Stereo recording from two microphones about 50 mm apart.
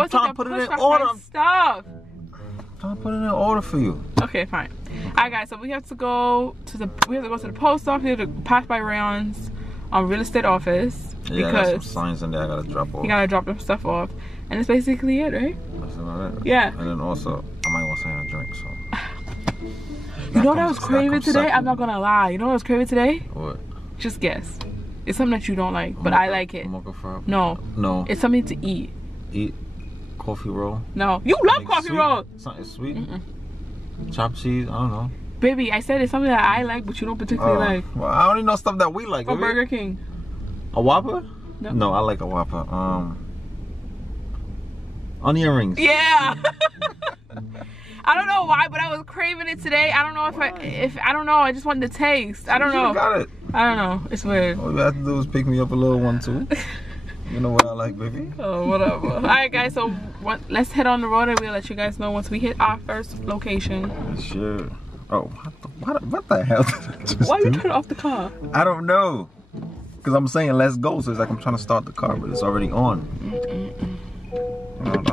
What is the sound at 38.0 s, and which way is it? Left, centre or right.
A woman's voice, centre.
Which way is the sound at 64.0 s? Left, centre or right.
Centre.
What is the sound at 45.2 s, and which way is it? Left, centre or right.
A woman's voice, centre.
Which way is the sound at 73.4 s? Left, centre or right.
Centre.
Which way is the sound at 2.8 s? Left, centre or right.
Centre.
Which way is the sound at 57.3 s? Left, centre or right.
Centre.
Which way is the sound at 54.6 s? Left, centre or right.
Centre.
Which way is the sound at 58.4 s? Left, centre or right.
Centre.